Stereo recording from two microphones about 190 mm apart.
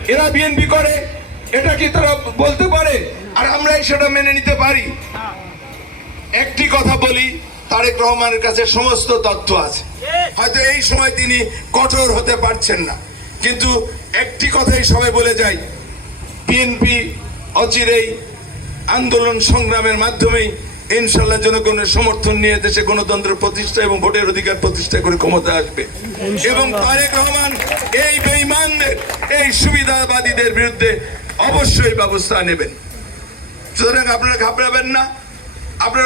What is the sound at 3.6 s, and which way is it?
A man's voice, 65° right (ahead or behind).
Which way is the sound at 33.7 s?
55° right (ahead or behind).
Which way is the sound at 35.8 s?
55° right (ahead or behind).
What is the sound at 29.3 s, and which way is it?
A man's voice, 55° right (ahead or behind).